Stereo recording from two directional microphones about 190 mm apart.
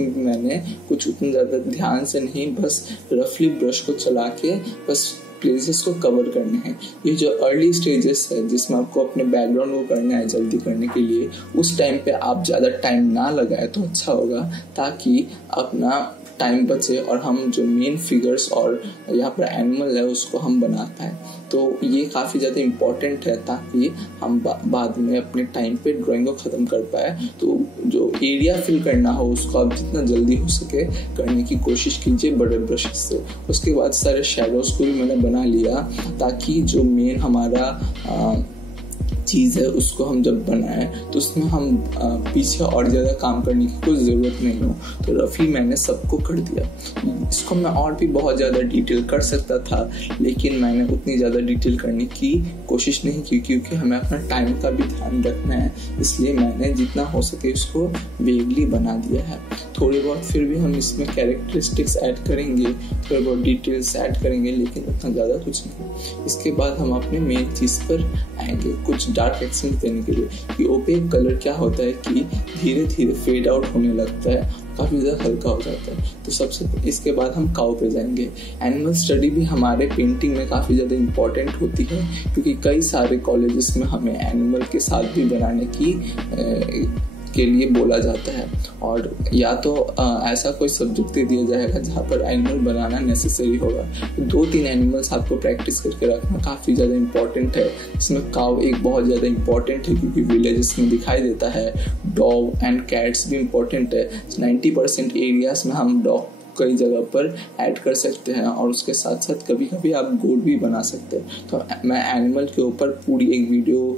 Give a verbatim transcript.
मैंने कुछ उतना ज़्यादा ध्यान से नहीं, बस रफली ब्रश को चला के बस प्लेसेस को कवर करने हैं। ये जो अर्ली स्टेजेस है जिसमें आपको अपने बैकग्राउंड को करना है जल्दी करने के लिए, उस टाइम पे आप ज़्यादा टाइम ना लगाए तो अच्छा होगा, ताकि अपना टाइम बचे और हम जो मेन फिगर्स और यहाँ पर एनिमल है उसको हम बना पाए। तो ये काफ़ी ज़्यादा इम्पॉर्टेंट है ताकि हम बा, बाद में अपने टाइम पे ड्राइंग को ख़त्म कर पाए। तो जो एरिया फिल करना हो उसको आप जितना जल्दी हो सके करने की कोशिश कीजिए बड़े ब्रशेस से। उसके बाद सारे शेडोज़ को भी मैंने बना लिया, ताकि जो मेन हमारा आ, चीज़ है उसको हम जब बनाएं तो उसमें हम पीछे और ज़्यादा काम करने की कोई ज़रूरत नहीं हो। तो रफली मैंने सबको कर दिया। इसको मैं और भी बहुत ज़्यादा डिटेल कर सकता था, लेकिन मैंने उतनी ज़्यादा डिटेल करने की कोशिश नहीं की, क्योंकि हमें अपना टाइम का भी ध्यान रखना है। इसलिए मैंने जितना हो सके इसको वेगली बना दिया है। थोड़ी बहुत फिर भी हम इसमें कैरेक्टरिस्टिक्स ऐड करेंगे, थोड़ी बहुत डिटेल्स ऐड करेंगे, लेकिन उतना ज़्यादा कुछ नहीं। इसके बाद हम अपने मेन चीज़ पर आएंगे, कुछ डार्क एक्सेंट देने के लिए। कि ओपेक कलर क्या होता है कि धीरे धीरे फेड आउट होने लगता है, काफ़ी ज़्यादा हल्का हो जाता है। तो सबसे इसके बाद हम काऊ पे जाएंगे। एनिमल स्टडी भी हमारे पेंटिंग में काफ़ी ज़्यादा इम्पॉर्टेंट होती है, क्योंकि कई सारे कॉलेजेस में हमें एनिमल के साथ भी बनाने की ए, के लिए बोला जाता है। और या तो आ, ऐसा कोई सब्जेक्ट दे दिया जाएगा जहाँ पर एनिमल बनाना नेसेसरी होगा। तो दो तीन एनिमल्स आपको प्रैक्टिस करके रखना काफ़ी ज़्यादा इम्पॉर्टेंट है। इसमें काऊ एक बहुत ज़्यादा इम्पॉर्टेंट है, क्योंकि विलेजेस में दिखाई देता है। डॉग एंड कैट्स भी इम्पॉर्टेंट है। नाइन्टी परसेंट एरियाज में हम डॉग कई जगह पर ऐड कर सकते हैं, और उसके साथ साथ कभी कभी आप गोट भी बना सकते हैं। तो मैं एनिमल के ऊपर पूरी एक वीडियो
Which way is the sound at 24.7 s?
25° left (ahead or behind).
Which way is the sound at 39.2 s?
25° left (ahead or behind).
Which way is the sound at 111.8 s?
25° left (ahead or behind).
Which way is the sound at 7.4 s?
30° left (ahead or behind).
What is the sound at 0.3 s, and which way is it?
Speech, 25° left (ahead or behind).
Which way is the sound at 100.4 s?
30° left (ahead or behind).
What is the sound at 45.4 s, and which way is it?
Speech, centre (ahead or behind).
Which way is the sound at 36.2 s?
25° left (ahead or behind).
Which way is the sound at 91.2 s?
25° left (ahead or behind).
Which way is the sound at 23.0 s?
25° left (ahead or behind).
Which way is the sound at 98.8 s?
25° left (ahead or behind).